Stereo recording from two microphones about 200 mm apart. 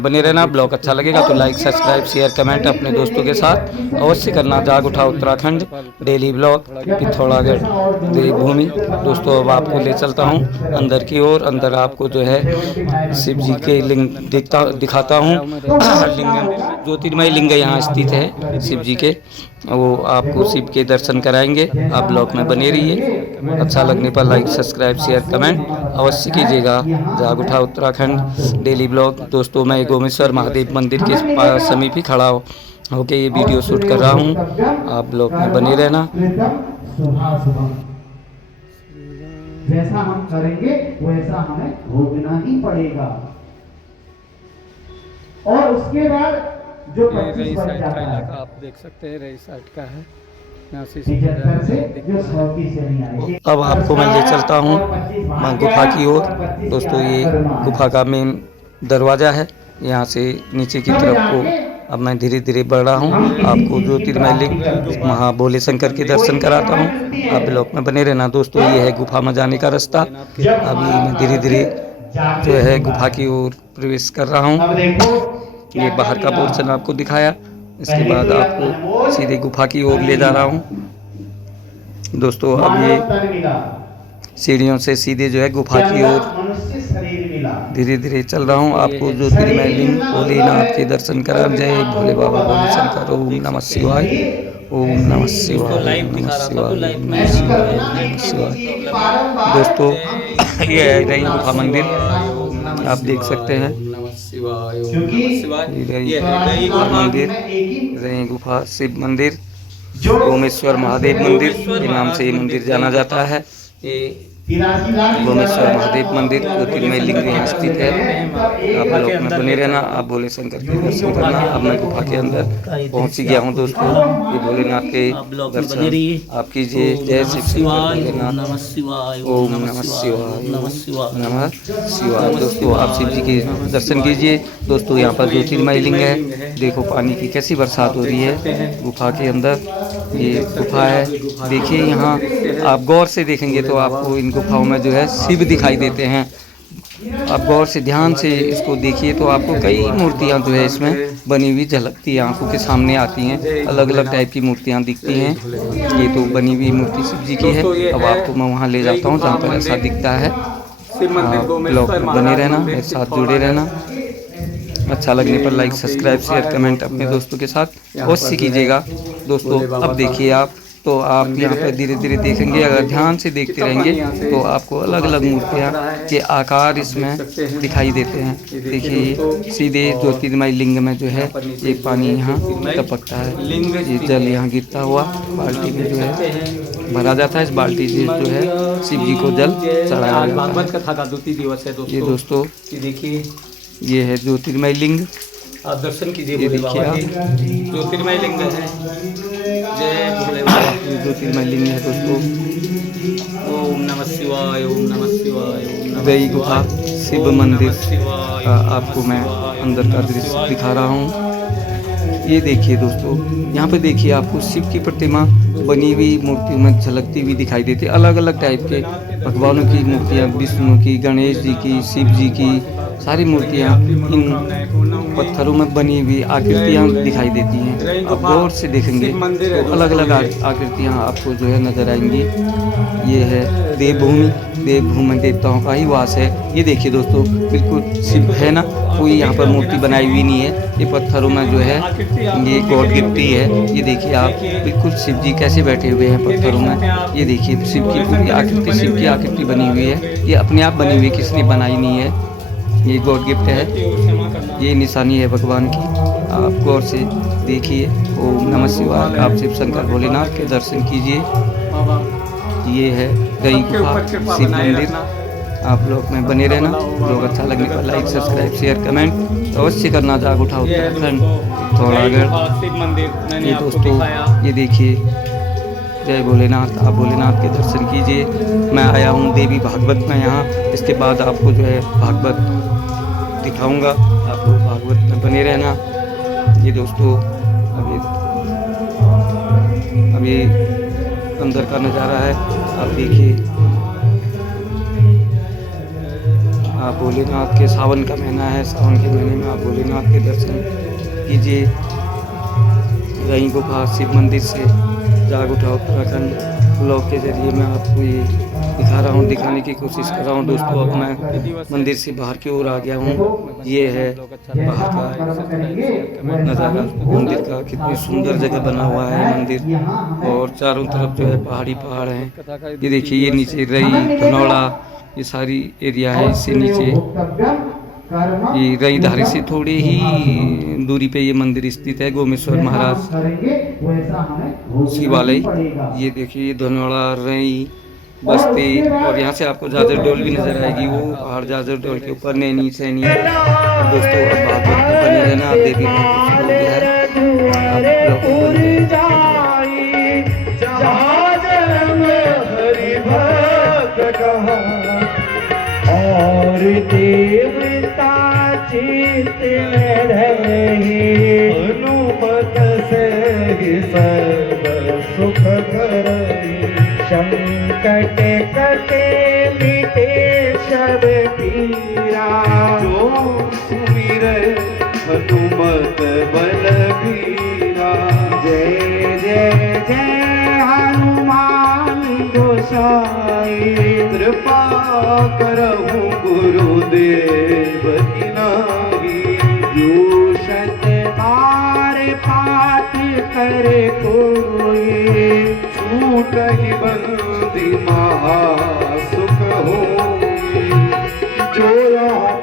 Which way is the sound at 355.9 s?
30° left (ahead or behind).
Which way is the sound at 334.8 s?
10° left (ahead or behind).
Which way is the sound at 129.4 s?
5° left (ahead or behind).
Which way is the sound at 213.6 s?
10° left (ahead or behind).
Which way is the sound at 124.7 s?
5° left (ahead or behind).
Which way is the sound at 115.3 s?
5° left (ahead or behind).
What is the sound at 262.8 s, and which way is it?
Speech, 10° left (ahead or behind).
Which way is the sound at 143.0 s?
5° left (ahead or behind).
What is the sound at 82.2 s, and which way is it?
Speech, 5° left (ahead or behind).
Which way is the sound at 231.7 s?
45° left (ahead or behind).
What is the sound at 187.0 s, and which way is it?
Speech, 5° left (ahead or behind).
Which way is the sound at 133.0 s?
10° left (ahead or behind).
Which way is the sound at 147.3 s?
5° left (ahead or behind).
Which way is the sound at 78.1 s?
20° left (ahead or behind).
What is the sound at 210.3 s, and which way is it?
A man's voice, 15° left (ahead or behind).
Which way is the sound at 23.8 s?
20° left (ahead or behind).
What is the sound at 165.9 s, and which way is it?
Speech, 10° left (ahead or behind).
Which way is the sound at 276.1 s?
10° left (ahead or behind).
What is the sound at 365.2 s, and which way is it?
Tabla, 30° left (ahead or behind).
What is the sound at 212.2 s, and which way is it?
A man's voice, 10° left (ahead or behind).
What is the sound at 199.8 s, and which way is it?
Speech, 5° left (ahead or behind).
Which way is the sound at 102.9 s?
5° left (ahead or behind).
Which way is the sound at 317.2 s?
5° left (ahead or behind).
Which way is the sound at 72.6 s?
10° left (ahead or behind).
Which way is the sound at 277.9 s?
5° left (ahead or behind).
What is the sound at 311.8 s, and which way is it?
A man's voice, 5° left (ahead or behind).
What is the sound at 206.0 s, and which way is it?
A man's voice, 5° left (ahead or behind).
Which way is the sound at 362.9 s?
30° left (ahead or behind).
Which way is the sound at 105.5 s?
5° left (ahead or behind).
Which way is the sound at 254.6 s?
10° left (ahead or behind).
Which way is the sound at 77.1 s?
45° left (ahead or behind).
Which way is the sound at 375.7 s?
40° left (ahead or behind).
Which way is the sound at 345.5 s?
40° left (ahead or behind).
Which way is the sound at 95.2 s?
15° right (ahead or behind).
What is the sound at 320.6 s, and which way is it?
A man's voice, 10° left (ahead or behind).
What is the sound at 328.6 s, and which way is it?
A man's voice, 5° left (ahead or behind).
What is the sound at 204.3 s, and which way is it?
A man's voice, 10° left (ahead or behind).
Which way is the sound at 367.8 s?
30° left (ahead or behind).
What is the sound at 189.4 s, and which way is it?
A man's voice, centre (ahead or behind).